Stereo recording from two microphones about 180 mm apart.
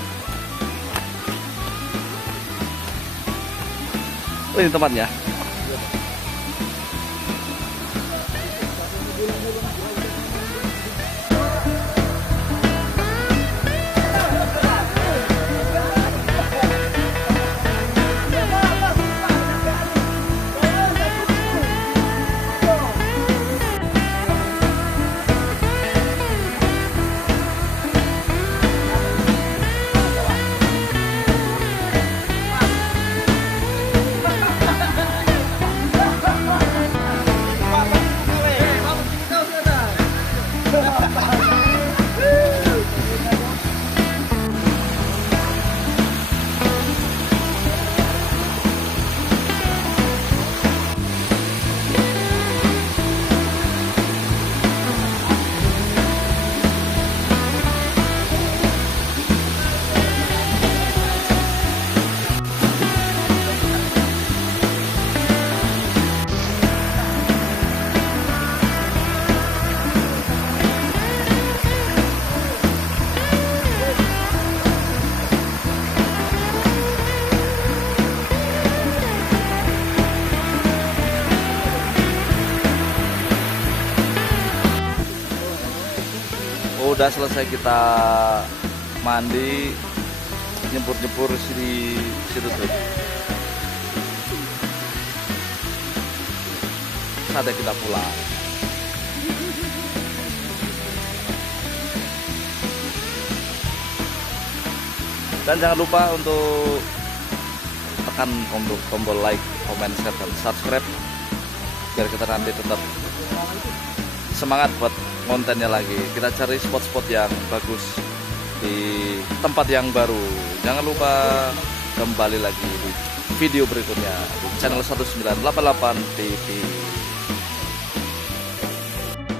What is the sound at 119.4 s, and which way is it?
Speech, centre (ahead or behind).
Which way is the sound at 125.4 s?
5° left (ahead or behind).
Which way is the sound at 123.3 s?
Centre (ahead or behind).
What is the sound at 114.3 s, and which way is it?
Speech, centre (ahead or behind).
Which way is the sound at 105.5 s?
15° left (ahead or behind).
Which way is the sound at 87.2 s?
20° left (ahead or behind).